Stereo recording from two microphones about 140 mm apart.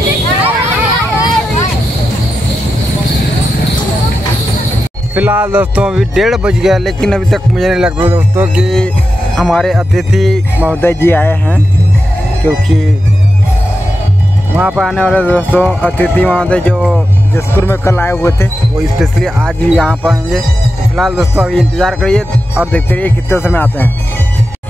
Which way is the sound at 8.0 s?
15° right (ahead or behind).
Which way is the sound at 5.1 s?
15° right (ahead or behind).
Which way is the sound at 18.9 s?
Centre (ahead or behind).